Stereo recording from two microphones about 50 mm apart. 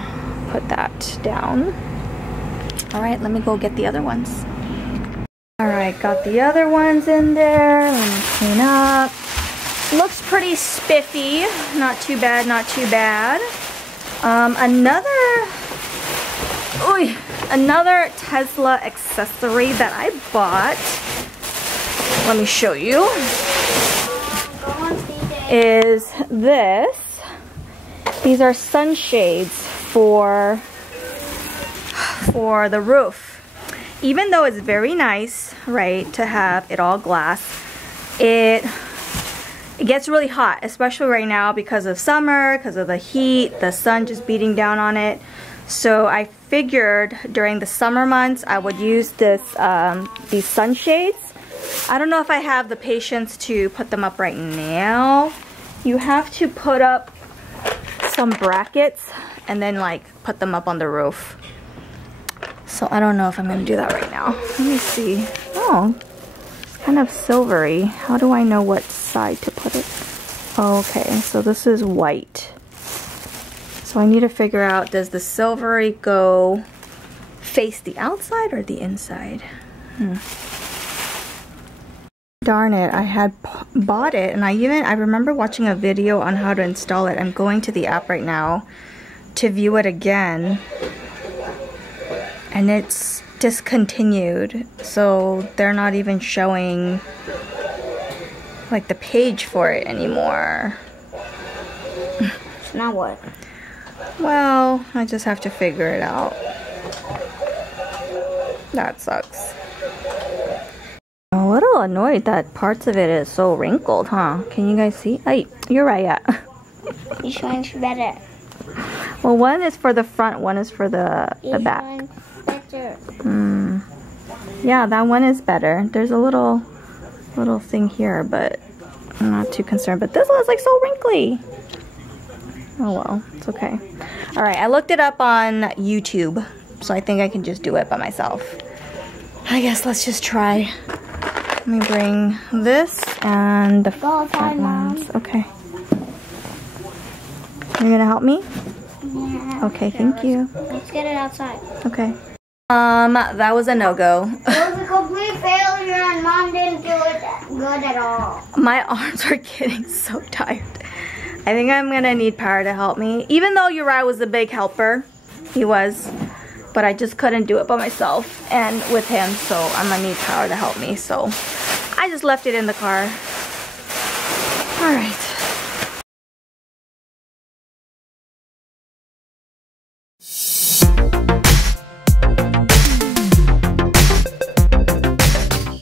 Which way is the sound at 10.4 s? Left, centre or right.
Centre.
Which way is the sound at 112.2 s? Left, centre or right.
Centre.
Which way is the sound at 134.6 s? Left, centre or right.
Centre.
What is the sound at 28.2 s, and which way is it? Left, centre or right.
Speech, centre.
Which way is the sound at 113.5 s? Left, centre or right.
Centre.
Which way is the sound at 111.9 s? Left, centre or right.
Centre.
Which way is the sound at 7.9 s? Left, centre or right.
Left.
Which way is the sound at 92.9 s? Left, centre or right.
Centre.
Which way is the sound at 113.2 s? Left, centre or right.
Left.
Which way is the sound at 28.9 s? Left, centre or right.
Right.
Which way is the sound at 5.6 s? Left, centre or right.
Centre.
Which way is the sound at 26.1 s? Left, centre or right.
Right.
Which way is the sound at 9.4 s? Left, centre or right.
Centre.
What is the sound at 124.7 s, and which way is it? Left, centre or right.
Speech, right.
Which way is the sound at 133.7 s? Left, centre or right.
Right.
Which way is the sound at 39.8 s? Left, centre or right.
Centre.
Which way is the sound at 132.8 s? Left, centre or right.
Centre.